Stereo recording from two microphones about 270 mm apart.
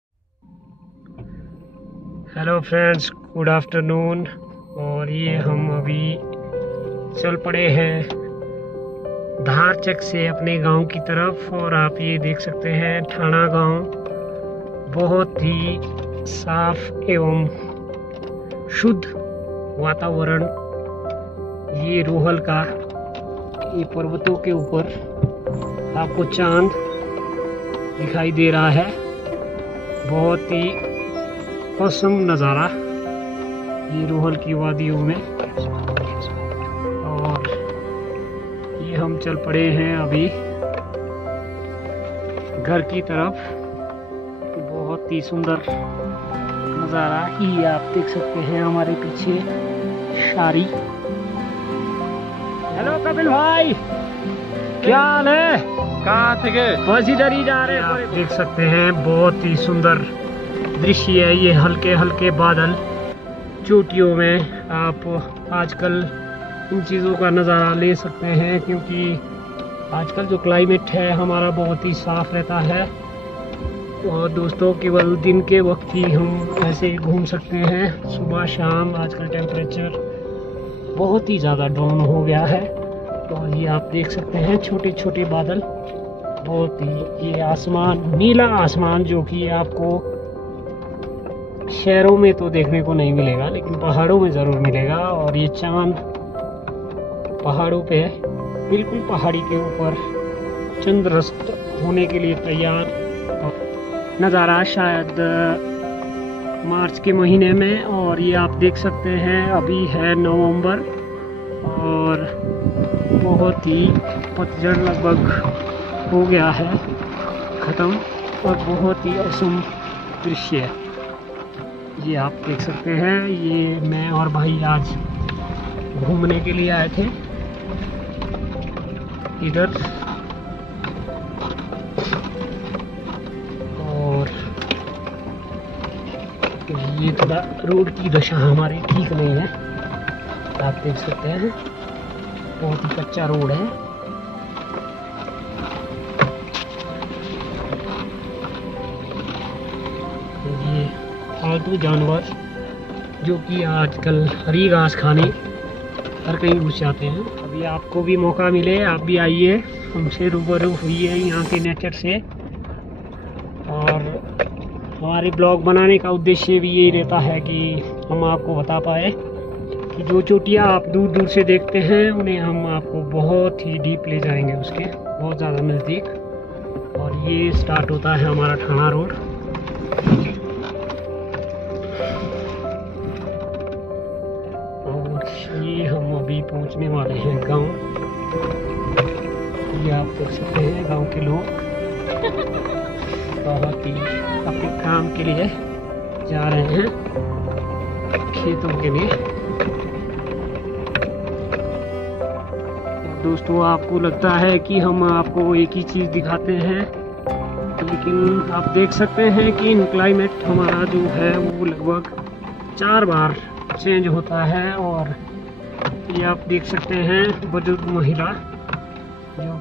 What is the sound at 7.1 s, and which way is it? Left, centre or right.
Speech, centre.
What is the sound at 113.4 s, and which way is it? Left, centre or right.
Speech, centre.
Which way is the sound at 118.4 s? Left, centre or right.
Centre.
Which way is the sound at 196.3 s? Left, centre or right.
Centre.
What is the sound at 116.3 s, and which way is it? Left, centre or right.
Speech, centre.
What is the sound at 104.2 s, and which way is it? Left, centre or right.
Speech, centre.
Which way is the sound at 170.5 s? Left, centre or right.
Centre.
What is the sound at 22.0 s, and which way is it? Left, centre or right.
Speech, centre.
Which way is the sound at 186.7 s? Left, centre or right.
Centre.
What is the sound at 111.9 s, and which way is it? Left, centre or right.
Speech, centre.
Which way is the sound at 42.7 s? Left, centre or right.
Centre.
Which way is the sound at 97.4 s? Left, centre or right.
Centre.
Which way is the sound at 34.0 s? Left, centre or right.
Centre.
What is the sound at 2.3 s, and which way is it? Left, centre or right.
A man's voice, centre.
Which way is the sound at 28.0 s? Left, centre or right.
Centre.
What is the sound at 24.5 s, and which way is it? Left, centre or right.
Speech, centre.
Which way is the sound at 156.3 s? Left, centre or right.
Centre.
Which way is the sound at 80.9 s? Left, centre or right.
Centre.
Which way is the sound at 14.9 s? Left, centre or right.
Centre.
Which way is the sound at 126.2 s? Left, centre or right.
Centre.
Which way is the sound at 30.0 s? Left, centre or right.
Centre.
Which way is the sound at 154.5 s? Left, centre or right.
Centre.